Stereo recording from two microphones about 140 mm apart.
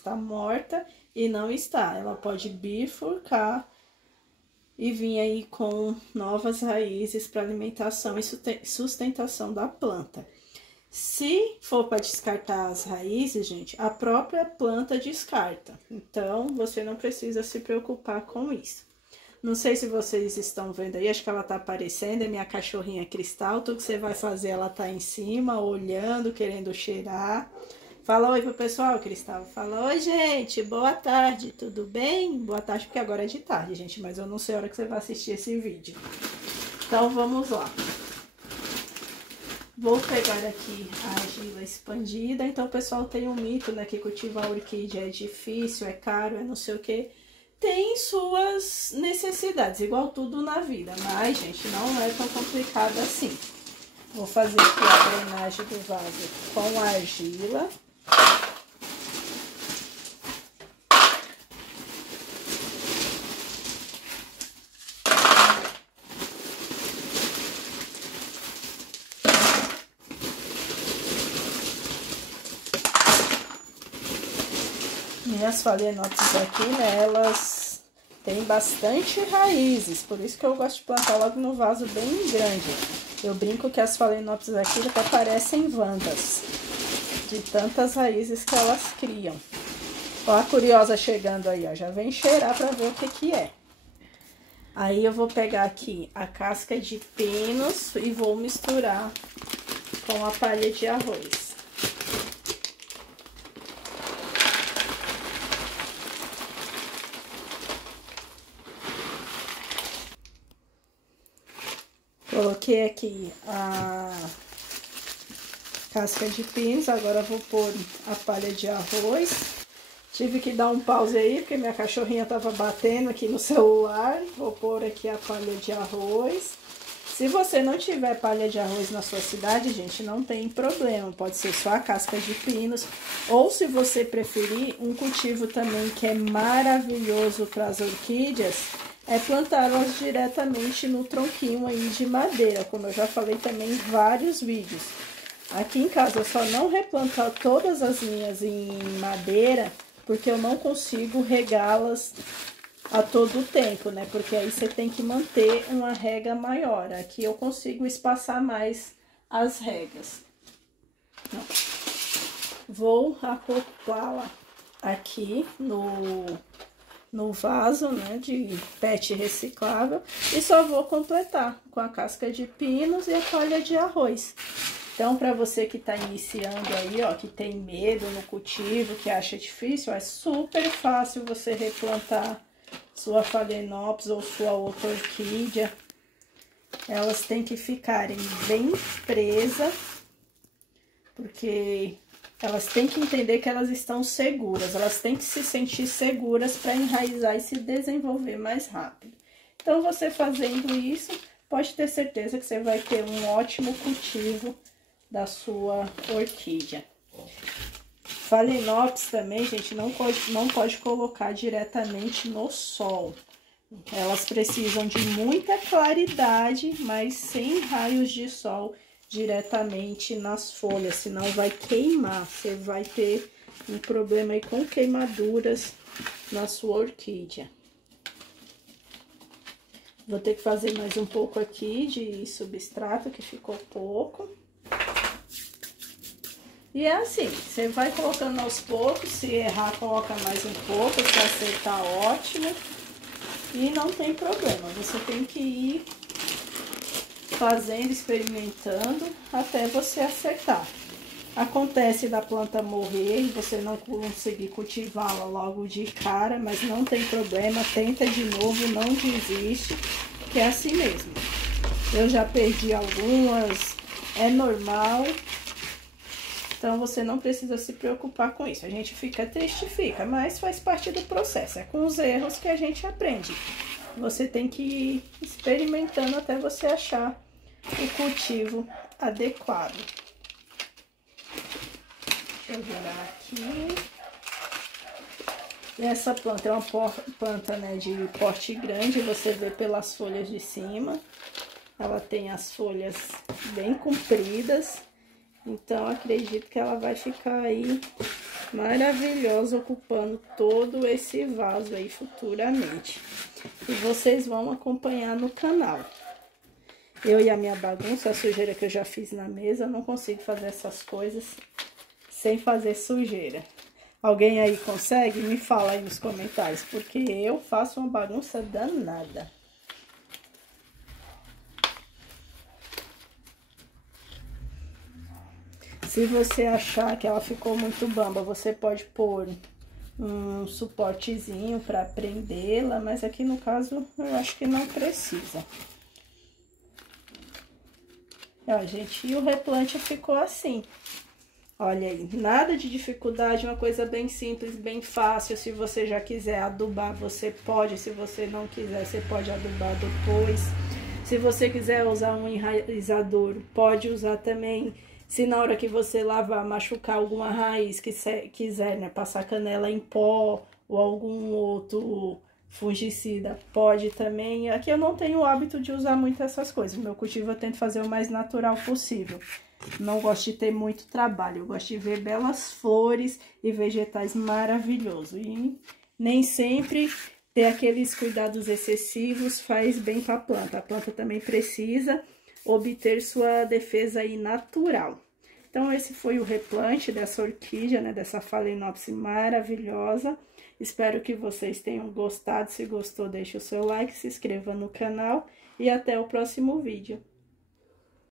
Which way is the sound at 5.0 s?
30° right (ahead or behind).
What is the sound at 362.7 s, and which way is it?
Speech, 60° right (ahead or behind).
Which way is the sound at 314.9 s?
65° right (ahead or behind).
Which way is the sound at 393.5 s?
60° right (ahead or behind).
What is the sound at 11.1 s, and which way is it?
Speech, 35° right (ahead or behind).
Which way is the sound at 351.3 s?
85° right.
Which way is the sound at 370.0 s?
25° right (ahead or behind).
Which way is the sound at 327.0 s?
40° right (ahead or behind).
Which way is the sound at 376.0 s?
50° right (ahead or behind).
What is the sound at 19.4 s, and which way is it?
Speech, 20° right (ahead or behind).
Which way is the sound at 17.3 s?
20° right (ahead or behind).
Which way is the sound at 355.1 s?
60° right (ahead or behind).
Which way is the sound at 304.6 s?
60° right (ahead or behind).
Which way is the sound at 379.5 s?
85° right.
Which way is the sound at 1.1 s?
35° right (ahead or behind).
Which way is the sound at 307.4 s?
90° right.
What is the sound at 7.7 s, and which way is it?
Speech, 35° right (ahead or behind).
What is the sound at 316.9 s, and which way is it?
Speech, 50° right (ahead or behind).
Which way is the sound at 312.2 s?
50° right (ahead or behind).